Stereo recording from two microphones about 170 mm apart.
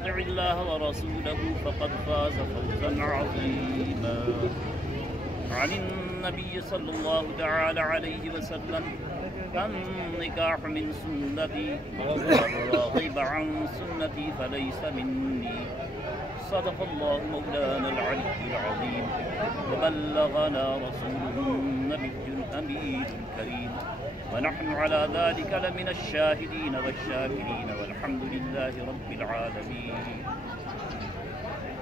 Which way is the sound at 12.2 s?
20° right (ahead or behind).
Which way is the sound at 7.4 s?
5° left (ahead or behind).